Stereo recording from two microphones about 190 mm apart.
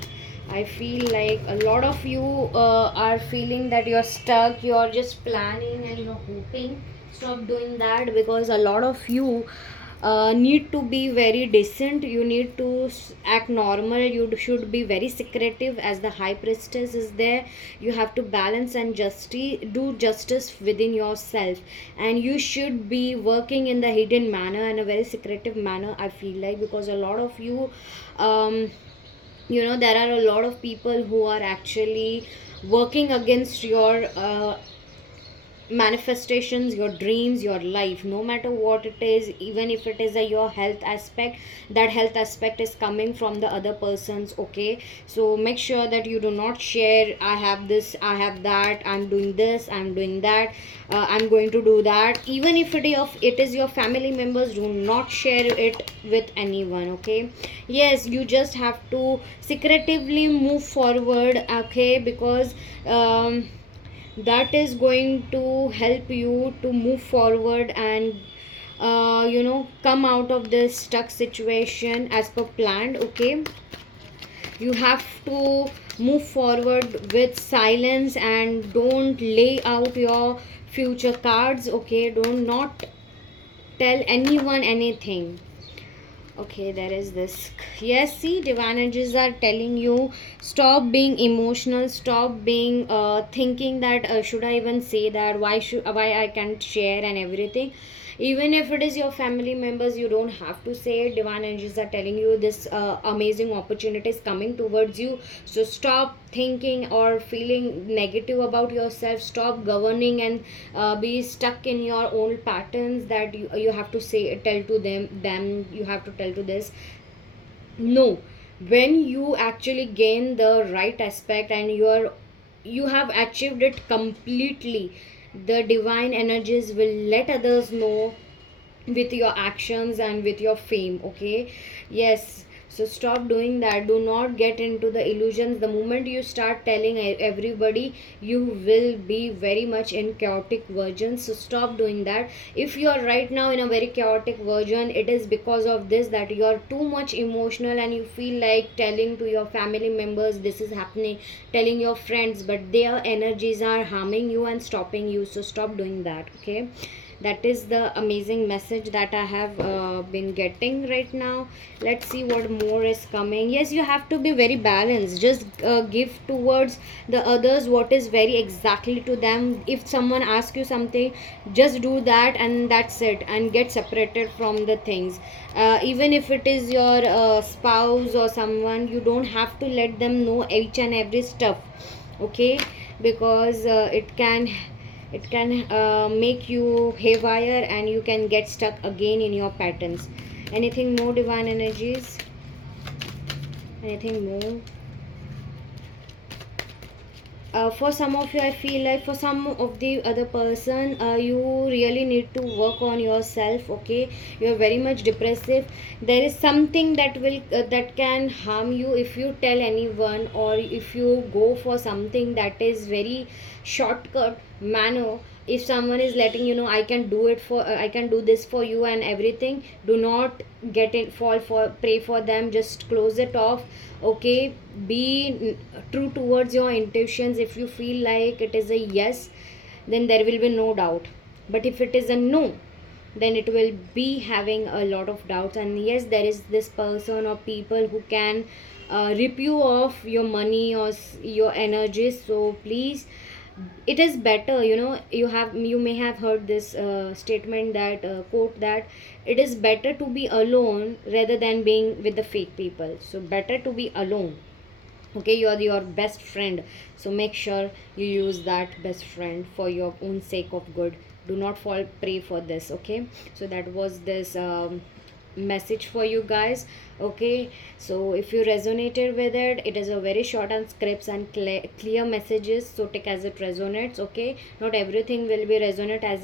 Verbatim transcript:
I feel like a lot of you uh, are feeling that you're stuck, you're just planning and you're hoping. Stop doing that, because a lot of you uh, need to be very decent. You need to act normal. You should be very secretive, as the high priestess is there. You have to balance and justice, do justice within yourself, and you should be working in the hidden manner and a very secretive manner, I feel like, because a lot of you um you know there are a lot of people who are actually working against your uh, manifestations, your dreams, your life, no matter what it is. Even if it is a your health aspect, that health aspect is coming from the other persons. Okay, so make sure that you do not share, I have this, I have that, I'm doing this, I'm doing that, uh, I'm going to do that. Even if it is, it is your family members, do not share it with anyone. Okay, yes, you just have to secretively move forward. Okay, because um that is going to help you to move forward and uh, you know come out of this stuck situation as per planned. Okay, you have to move forward with silence and don't lay out your future cards. Okay, do not tell anyone anything. Okay, there is this. Yes, see, divine energies are telling you, stop being emotional, stop being uh, thinking that uh, should I even say that, why should why I can't share and everything. Even if it is your family members, you don't have to say it. Divine energies are telling you this uh, amazing opportunity is coming towards you. So stop thinking or feeling negative about yourself. Stop governing and uh, be stuck in your own patterns that you, you have to say, tell to them, them, you have to tell to this. No, when you actually gain the right aspect and you are, you have achieved it completely, the divine energies will let others know with your actions and with your fame. Okay, yes, so stop doing that. Do not get into the illusions. The moment you start telling everybody, you will be very much in chaotic version. So stop doing that. If you are right now in a very chaotic version, it is because of this, that you are too much emotional and you feel like telling to your family members this is happening, telling your friends, but their energies are harming you and stopping you. So stop doing that. Okay, that is the amazing message that I have uh, been getting right now. Let's see what more is coming. Yes, you have to be very balanced. Just uh, give towards the others what is very exactly to them. If someone asks you something, just do that and that's it, and get separated from the things. Uh, even if it is your uh, spouse or someone, you don't have to let them know each and every stuff. Okay, because uh, it can it can uh, make you haywire and you can get stuck again in your patterns. Anything more, divine energies? Anything more? Uh, for some of you, I feel like for some of the other person, uh, you really need to work on yourself. Okay, you are very much depressive. There is something that will uh, that can harm you if you tell anyone, or if you go for something that is very shortcut manner. If someone is letting you know, I can do it for uh, I can do this for you and everything, do not get it, fall for pray for them. Just close it off. Okay, be true towards your intuitions. If you feel like it is a yes, then there will be no doubt, but if it is a no, then it will be having a lot of doubts. And yes, there is this person or people who can uh, rip you off your money or your energies. So please, it is better, you know, you have you may have heard this uh, statement, that uh, quote, that it is better to be alone rather than being with the fake people. So better to be alone. Okay, you are your best friend, so make sure you use that best friend for your own sake of good. Do not fall prey for this. Okay, so that was this um, message for you guys. Okay, so if you resonated with it, it is a very short and scripts and clear, clear messages, so take as it resonates. Okay, not everything will be resonate as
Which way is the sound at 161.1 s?
40° left (ahead or behind).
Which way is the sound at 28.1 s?
35° left (ahead or behind).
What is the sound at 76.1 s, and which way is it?
Speech, 35° left (ahead or behind).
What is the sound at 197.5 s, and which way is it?
A woman's voice, 35° left (ahead or behind).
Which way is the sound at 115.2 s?
40° left (ahead or behind).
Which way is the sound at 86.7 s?
35° left (ahead or behind).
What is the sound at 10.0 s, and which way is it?
A woman's voice, 20° left (ahead or behind).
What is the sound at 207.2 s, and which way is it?
A woman's voice, 35° left (ahead or behind).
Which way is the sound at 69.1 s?
35° left (ahead or behind).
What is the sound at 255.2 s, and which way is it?
Speech, 40° left (ahead or behind).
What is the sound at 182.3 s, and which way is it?
Speech, 30° left (ahead or behind).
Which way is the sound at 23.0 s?
40° left (ahead or behind).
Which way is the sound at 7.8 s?
50° left (ahead or behind).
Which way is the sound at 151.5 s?
35° left (ahead or behind).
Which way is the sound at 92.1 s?
35° left (ahead or behind).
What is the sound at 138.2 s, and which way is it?
A woman's voice, 40° left (ahead or behind).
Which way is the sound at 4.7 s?
25° left (ahead or behind).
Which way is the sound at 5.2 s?
45° left (ahead or behind).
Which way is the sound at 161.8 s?
40° left (ahead or behind).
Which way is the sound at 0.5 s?
40° left (ahead or behind).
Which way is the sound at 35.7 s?
35° left (ahead or behind).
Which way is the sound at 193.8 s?
40° left (ahead or behind).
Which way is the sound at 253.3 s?
40° left (ahead or behind).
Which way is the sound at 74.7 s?
35° left (ahead or behind).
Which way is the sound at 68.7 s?
35° left (ahead or behind).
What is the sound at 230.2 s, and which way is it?
A woman's voice, 40° left (ahead or behind).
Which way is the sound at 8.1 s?
30° left (ahead or behind).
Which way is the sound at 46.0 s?
40° left (ahead or behind).